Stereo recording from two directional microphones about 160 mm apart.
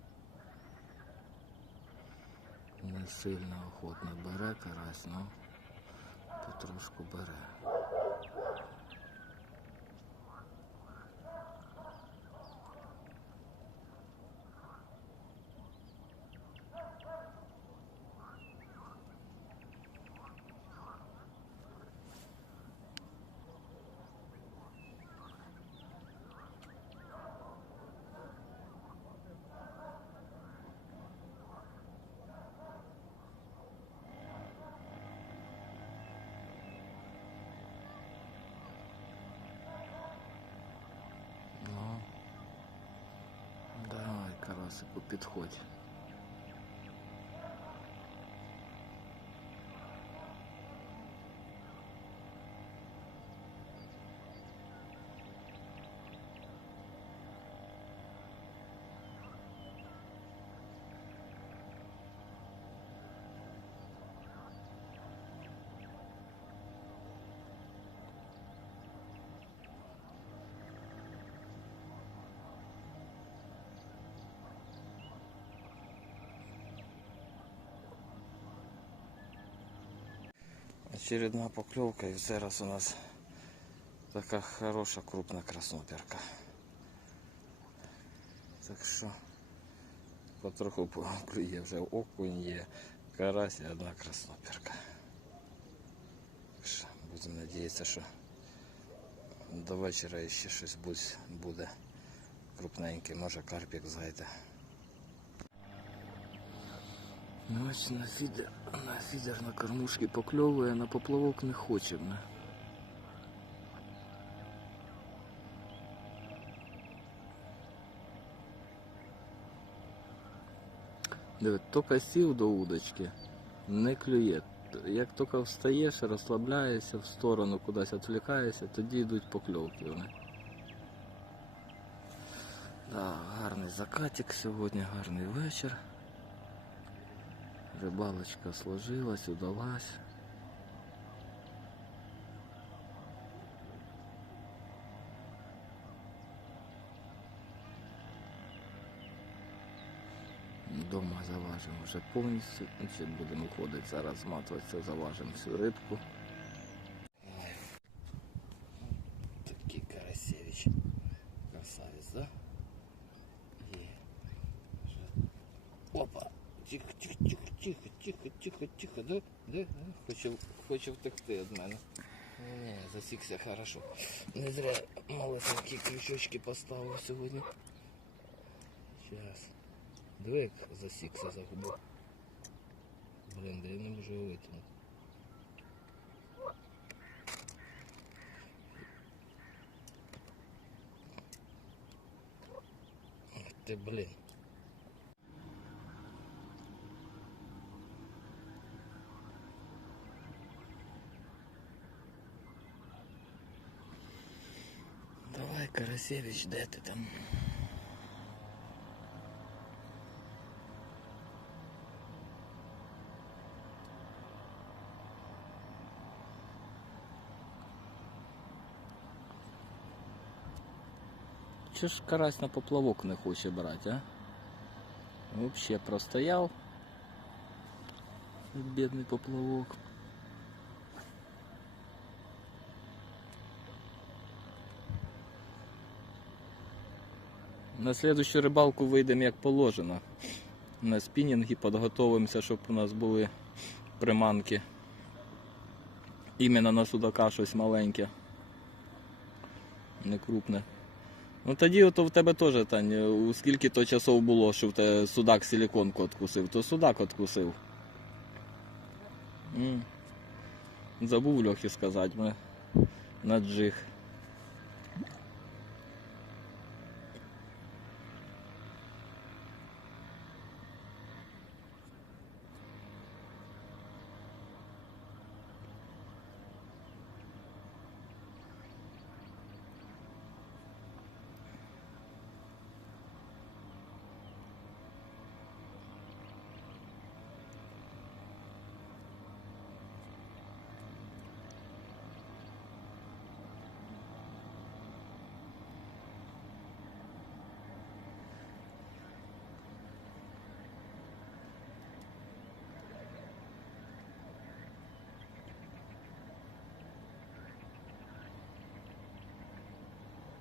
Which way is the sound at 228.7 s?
35° left (ahead or behind).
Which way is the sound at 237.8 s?
35° left (ahead or behind).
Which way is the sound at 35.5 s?
35° left (ahead or behind).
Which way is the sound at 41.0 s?
35° left (ahead or behind).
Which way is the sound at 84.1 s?
15° left (ahead or behind).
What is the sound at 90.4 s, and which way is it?
Speech, 15° left (ahead or behind).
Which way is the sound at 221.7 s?
35° left (ahead or behind).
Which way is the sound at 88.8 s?
20° left (ahead or behind).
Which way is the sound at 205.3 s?
45° left (ahead or behind).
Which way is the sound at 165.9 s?
55° left (ahead or behind).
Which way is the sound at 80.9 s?
10° left (ahead or behind).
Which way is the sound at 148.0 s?
40° left (ahead or behind).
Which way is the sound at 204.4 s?
50° left (ahead or behind).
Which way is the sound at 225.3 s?
35° left (ahead or behind).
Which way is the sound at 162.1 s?
60° left (ahead or behind).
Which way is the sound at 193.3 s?
60° left (ahead or behind).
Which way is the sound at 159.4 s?
55° left (ahead or behind).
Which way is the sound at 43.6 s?
25° left (ahead or behind).